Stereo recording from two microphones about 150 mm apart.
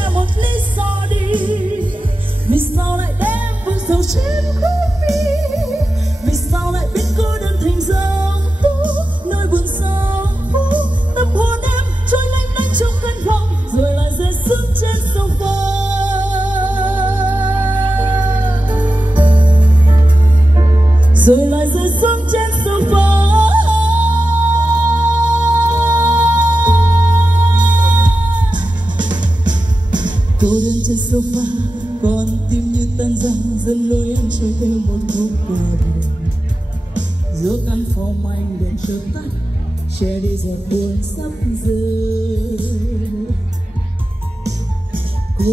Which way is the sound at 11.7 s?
30° right (ahead or behind).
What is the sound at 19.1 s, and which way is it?
Music, 30° right (ahead or behind).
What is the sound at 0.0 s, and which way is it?
Music, 35° right (ahead or behind).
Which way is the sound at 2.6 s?
15° right (ahead or behind).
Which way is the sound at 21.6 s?
30° right (ahead or behind).